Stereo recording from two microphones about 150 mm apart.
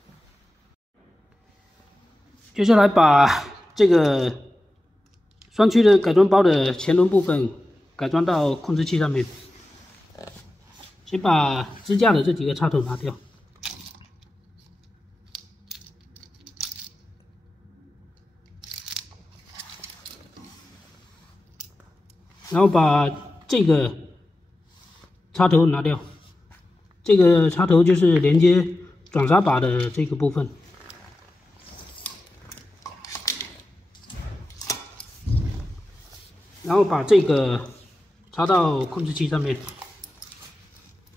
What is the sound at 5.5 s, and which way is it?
Speech, centre (ahead or behind).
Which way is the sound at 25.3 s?
5° left (ahead or behind).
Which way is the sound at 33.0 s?
20° left (ahead or behind).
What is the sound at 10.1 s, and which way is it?
Dog, 25° left (ahead or behind).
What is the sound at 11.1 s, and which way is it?
Speech, 5° left (ahead or behind).